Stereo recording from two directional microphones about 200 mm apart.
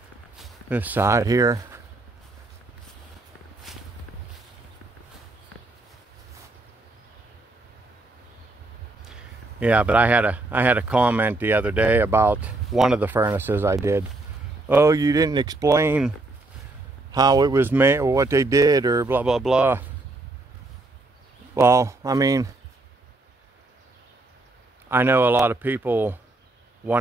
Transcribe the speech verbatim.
this side here. Yeah, but I had a I had a comment the other day about one of the furnaces I did. Oh, you didn't explain how it was made or what they did or blah blah blah. Well, I mean, I know a lot of people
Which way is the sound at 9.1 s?
5° right (ahead or behind).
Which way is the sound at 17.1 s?
20° right (ahead or behind).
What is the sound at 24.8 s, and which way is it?
Speech, 10° right (ahead or behind).